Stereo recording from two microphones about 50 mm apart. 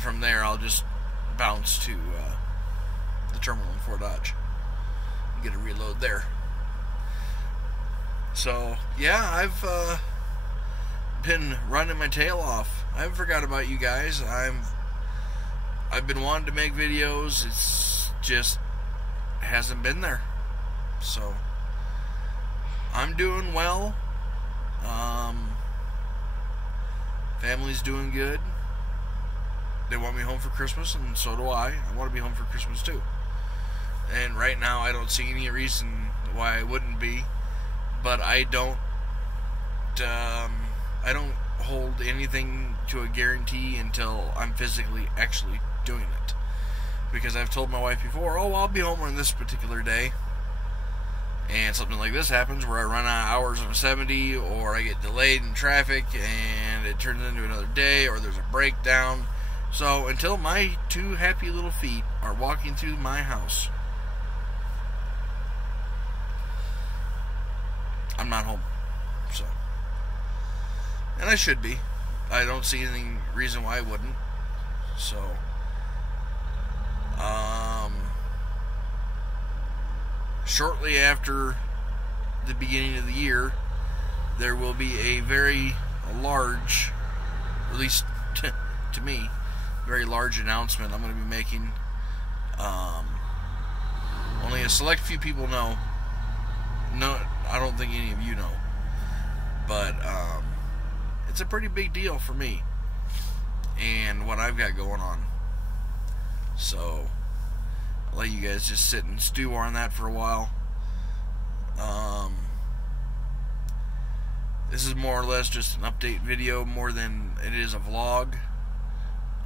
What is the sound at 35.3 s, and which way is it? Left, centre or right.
Speech, right.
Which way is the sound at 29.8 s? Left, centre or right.
Centre.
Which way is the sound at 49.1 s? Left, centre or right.
Centre.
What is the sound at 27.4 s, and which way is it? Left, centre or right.
Speech, centre.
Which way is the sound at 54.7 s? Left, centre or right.
Centre.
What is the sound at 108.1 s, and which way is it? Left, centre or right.
Speech, right.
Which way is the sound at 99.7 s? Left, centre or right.
Centre.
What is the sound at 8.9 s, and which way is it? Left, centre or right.
Speech, centre.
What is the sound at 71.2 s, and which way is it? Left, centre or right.
Speech, centre.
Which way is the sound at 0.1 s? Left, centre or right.
Right.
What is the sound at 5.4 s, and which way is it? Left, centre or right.
Speech, centre.